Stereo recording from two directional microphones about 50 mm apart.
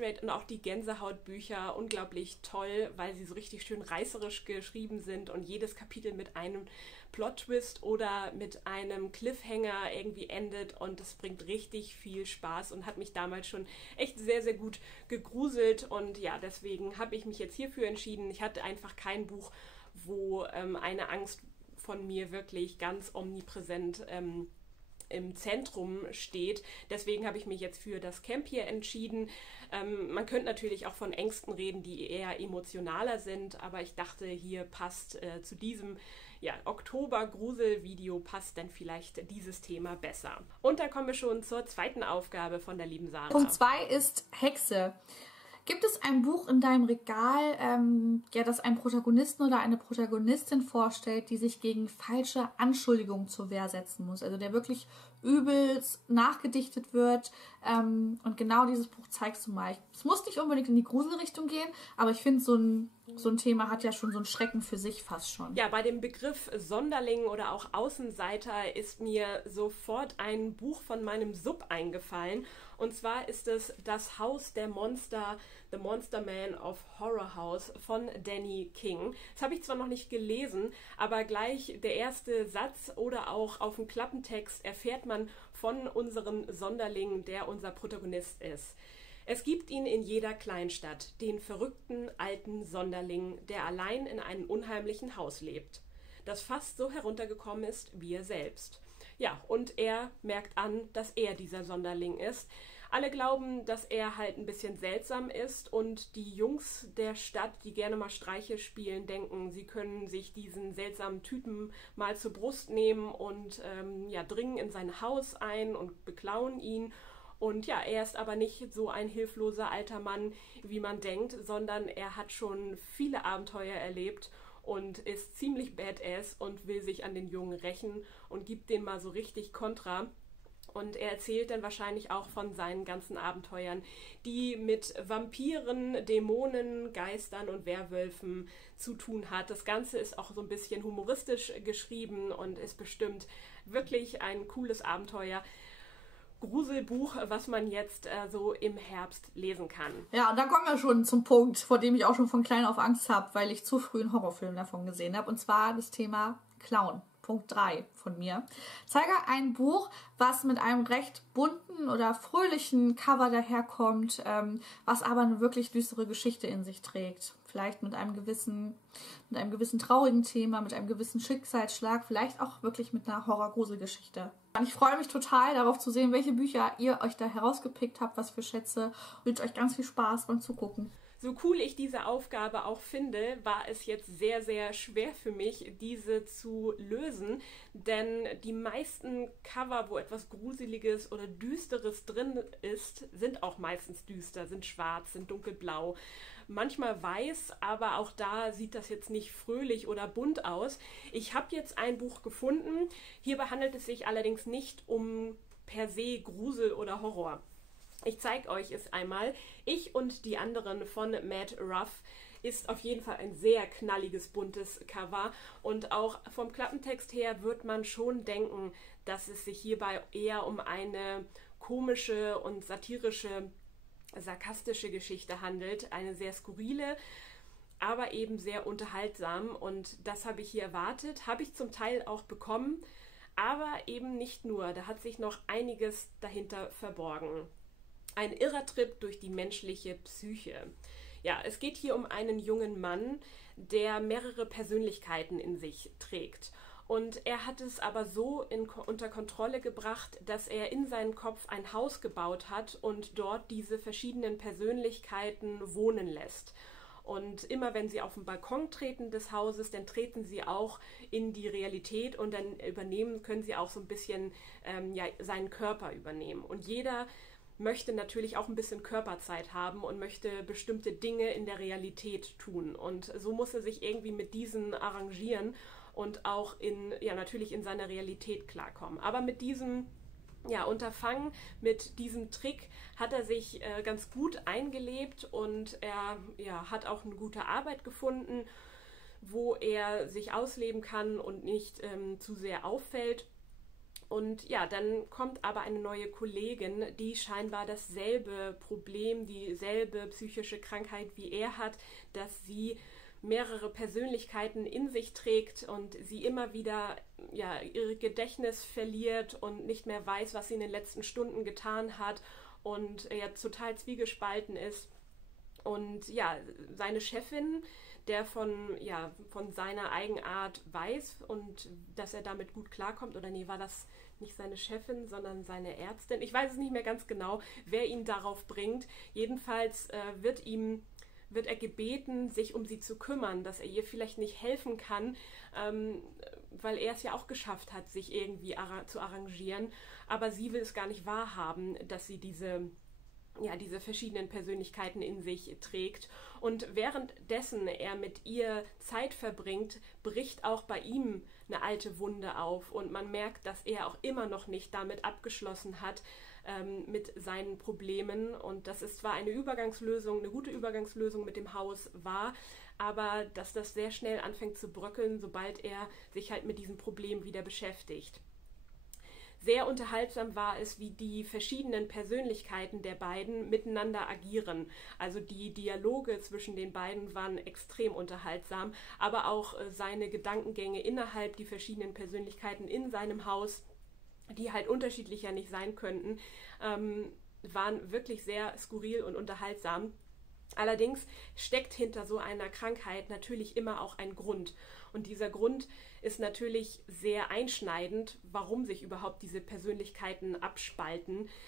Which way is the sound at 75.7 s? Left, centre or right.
Centre.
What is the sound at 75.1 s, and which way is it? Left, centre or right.
Speech, left.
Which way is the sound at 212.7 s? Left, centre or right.
Left.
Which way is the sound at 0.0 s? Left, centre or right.
Centre.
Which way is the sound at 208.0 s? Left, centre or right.
Left.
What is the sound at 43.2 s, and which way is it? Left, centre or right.
A woman's voice, centre.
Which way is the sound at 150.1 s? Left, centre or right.
Centre.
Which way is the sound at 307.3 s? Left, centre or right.
Left.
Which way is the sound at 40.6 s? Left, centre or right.
Centre.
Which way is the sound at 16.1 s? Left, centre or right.
Left.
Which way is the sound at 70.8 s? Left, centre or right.
Centre.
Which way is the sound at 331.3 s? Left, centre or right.
Left.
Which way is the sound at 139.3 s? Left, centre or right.
Left.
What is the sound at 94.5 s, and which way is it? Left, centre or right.
Speech, centre.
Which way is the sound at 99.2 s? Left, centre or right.
Left.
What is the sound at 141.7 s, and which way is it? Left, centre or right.
A woman's voice, left.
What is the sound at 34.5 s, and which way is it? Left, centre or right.
Speech, centre.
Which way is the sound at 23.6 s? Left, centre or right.
Centre.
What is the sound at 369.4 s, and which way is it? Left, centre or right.
A woman's voice, left.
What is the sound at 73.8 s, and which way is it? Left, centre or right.
Speech, left.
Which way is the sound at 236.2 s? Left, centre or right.
Left.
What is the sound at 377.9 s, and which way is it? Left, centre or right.
Speech, left.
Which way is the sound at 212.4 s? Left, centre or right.
Left.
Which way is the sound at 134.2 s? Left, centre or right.
Centre.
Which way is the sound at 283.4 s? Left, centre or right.
Left.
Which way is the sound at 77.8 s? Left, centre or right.
Left.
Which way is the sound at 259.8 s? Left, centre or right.
Left.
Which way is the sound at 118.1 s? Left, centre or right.
Left.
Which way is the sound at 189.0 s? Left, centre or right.
Centre.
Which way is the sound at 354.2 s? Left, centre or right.
Left.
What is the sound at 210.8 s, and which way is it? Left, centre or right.
A woman's voice, left.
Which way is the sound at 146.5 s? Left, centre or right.
Left.